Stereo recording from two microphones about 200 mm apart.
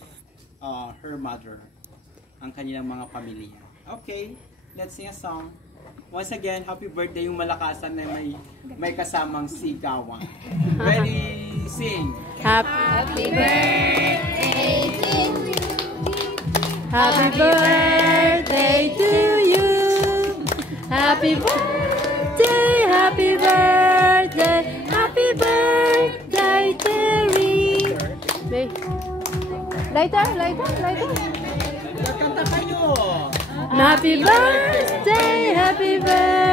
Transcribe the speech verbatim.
uh, her mother, ang kanilang mga pamilya. Okay, let's sing a song. Once again, happy birthday yung Malakasan na may may kasamang sigawan. Ready, sing. Happy birthday to you. Happy birthday to you. Happy birthday, happy birthday, happy birthday, Terry. Lighter, lighter, lighter. Kanta kayo. Happy birthday, happy birthday.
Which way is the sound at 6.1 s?
35° left (ahead or behind).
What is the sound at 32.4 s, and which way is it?
Music, 55° left (ahead or behind).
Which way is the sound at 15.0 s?
20° left (ahead or behind).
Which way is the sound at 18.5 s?
15° right (ahead or behind).